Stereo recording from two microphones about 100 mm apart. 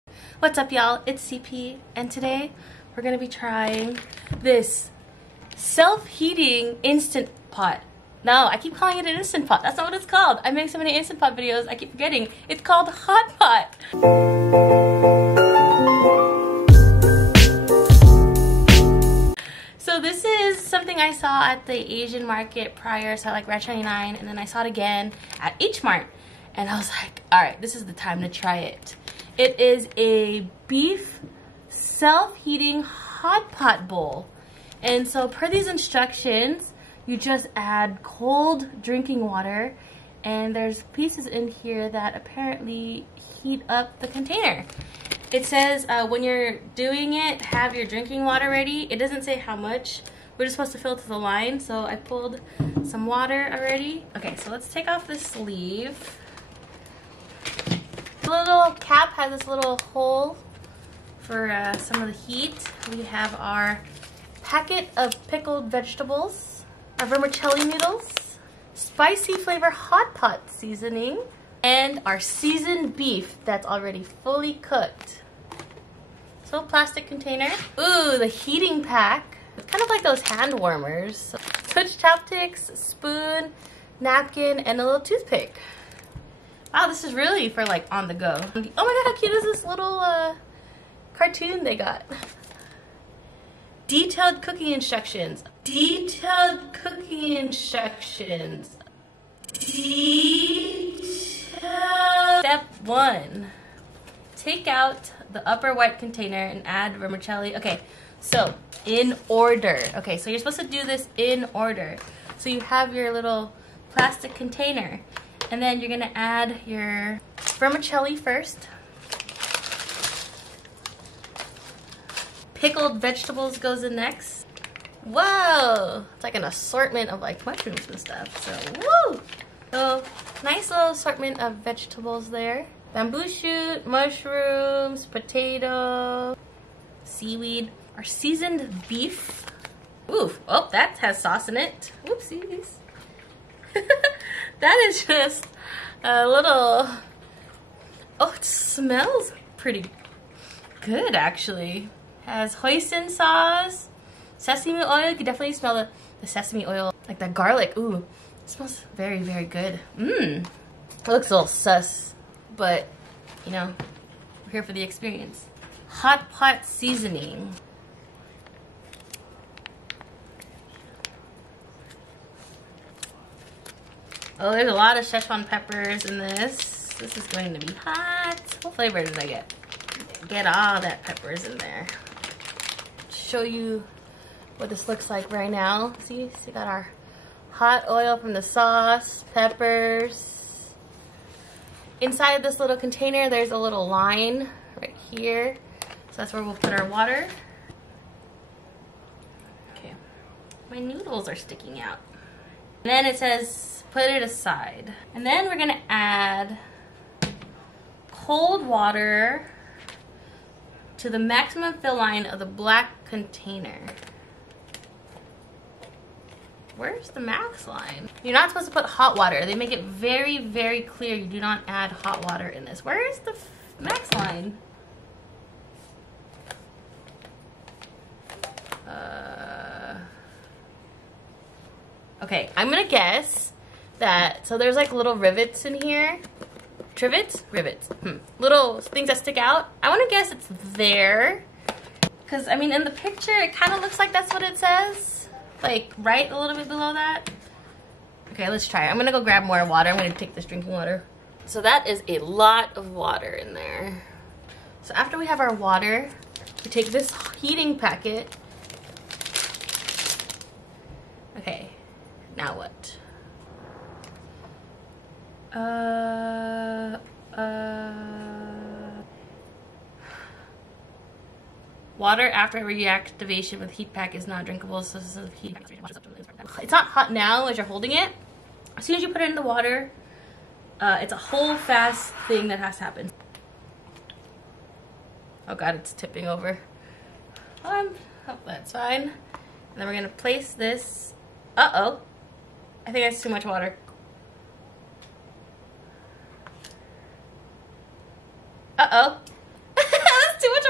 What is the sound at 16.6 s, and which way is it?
Music, centre (ahead or behind).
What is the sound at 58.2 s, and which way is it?
A woman's voice, 15° right (ahead or behind).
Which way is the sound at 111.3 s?
15° left (ahead or behind).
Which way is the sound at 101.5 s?
15° right (ahead or behind).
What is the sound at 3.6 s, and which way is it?
Speech, 15° left (ahead or behind).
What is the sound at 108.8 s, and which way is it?
Speech, 10° right (ahead or behind).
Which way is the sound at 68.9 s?
10° right (ahead or behind).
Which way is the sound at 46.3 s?
Centre (ahead or behind).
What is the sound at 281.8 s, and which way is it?
A woman's voice, 15° left (ahead or behind).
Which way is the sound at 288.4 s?
5° right (ahead or behind).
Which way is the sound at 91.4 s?
25° right (ahead or behind).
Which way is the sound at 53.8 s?
10° right (ahead or behind).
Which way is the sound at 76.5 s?
10° right (ahead or behind).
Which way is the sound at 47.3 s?
15° left (ahead or behind).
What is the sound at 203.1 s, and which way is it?
A woman's voice, centre (ahead or behind).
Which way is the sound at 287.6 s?
10° left (ahead or behind).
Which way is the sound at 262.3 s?
10° right (ahead or behind).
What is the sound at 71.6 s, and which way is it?
A woman's voice, 10° right (ahead or behind).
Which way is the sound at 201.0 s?
5° right (ahead or behind).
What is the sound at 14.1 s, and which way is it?
Music, 35° left (ahead or behind).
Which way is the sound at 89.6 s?
25° right (ahead or behind).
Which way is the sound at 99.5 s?
15° right (ahead or behind).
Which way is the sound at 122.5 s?
15° right (ahead or behind).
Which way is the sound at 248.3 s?
15° right (ahead or behind).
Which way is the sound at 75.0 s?
5° right (ahead or behind).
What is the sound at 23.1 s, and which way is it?
A woman's voice, 5° right (ahead or behind).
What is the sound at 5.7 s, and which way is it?
A woman's voice, 10° right (ahead or behind).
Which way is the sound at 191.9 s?
10° right (ahead or behind).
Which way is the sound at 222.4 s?
5° right (ahead or behind).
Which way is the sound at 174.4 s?
15° right (ahead or behind).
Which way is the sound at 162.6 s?
15° right (ahead or behind).